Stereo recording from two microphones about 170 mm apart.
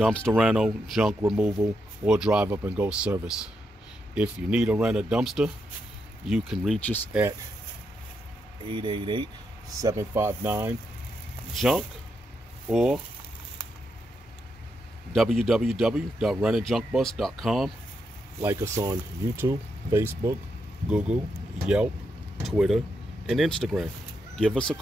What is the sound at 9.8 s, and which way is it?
Speech, 20° right (ahead or behind).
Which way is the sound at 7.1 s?
15° right (ahead or behind).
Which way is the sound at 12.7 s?
Centre (ahead or behind).